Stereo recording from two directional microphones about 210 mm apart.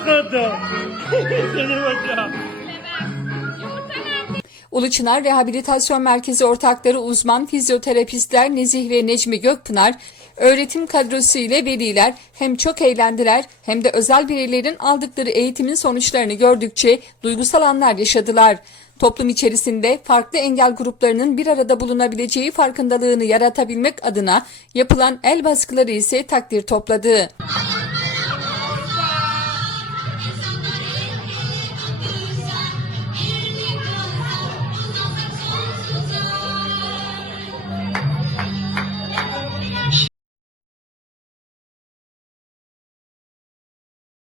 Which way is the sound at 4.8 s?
50° left (ahead or behind).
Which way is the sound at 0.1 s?
5° right (ahead or behind).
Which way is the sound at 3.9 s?
5° left (ahead or behind).